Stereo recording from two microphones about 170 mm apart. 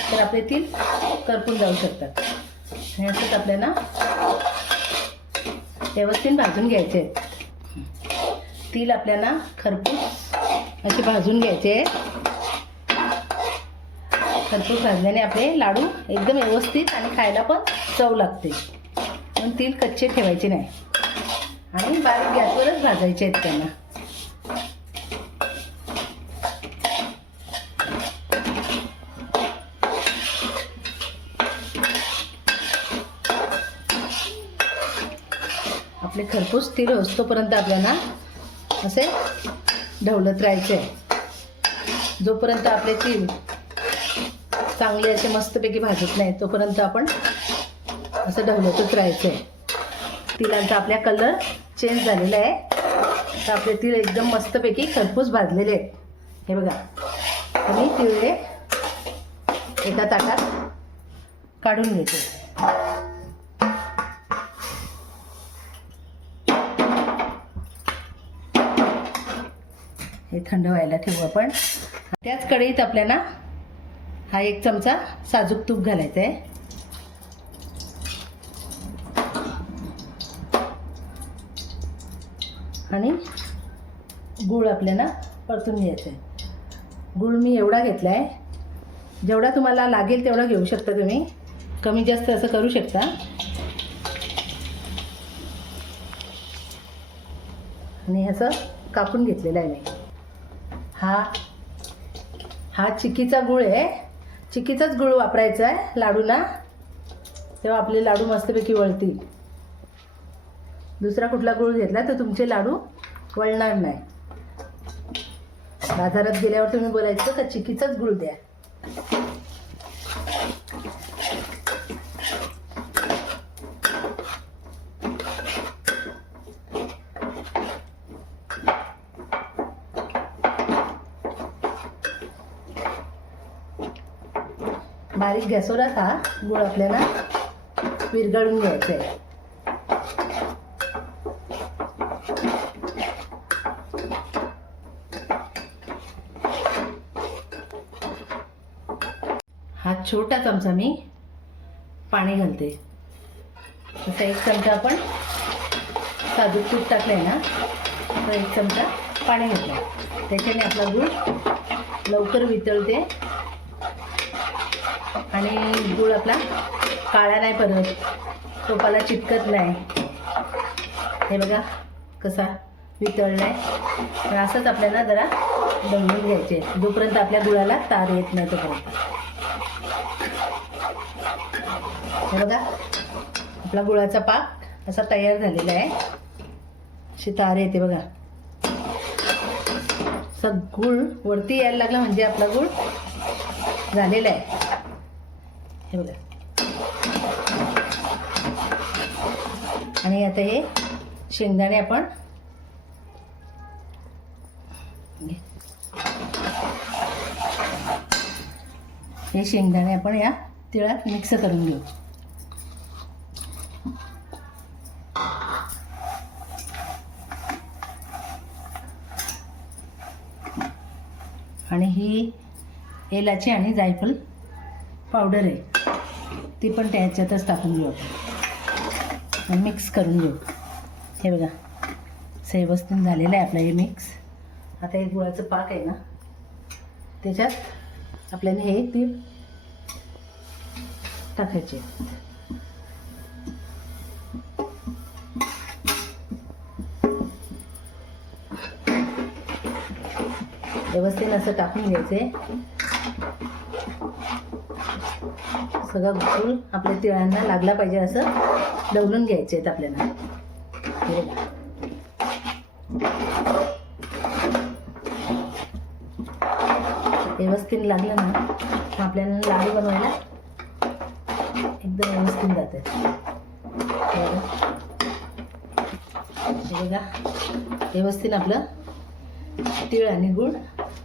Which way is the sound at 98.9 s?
20° left (ahead or behind).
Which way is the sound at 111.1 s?
15° left (ahead or behind).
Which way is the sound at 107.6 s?
30° left (ahead or behind).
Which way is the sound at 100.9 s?
25° left (ahead or behind).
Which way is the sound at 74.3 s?
60° left (ahead or behind).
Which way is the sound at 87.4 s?
25° left (ahead or behind).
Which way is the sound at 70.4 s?
75° left (ahead or behind).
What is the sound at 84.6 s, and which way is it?
A woman's voice, 35° left (ahead or behind).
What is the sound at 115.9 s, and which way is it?
A woman's voice, 20° left (ahead or behind).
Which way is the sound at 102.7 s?
35° left (ahead or behind).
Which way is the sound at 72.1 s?
60° left (ahead or behind).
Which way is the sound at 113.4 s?
25° left (ahead or behind).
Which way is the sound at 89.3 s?
50° left (ahead or behind).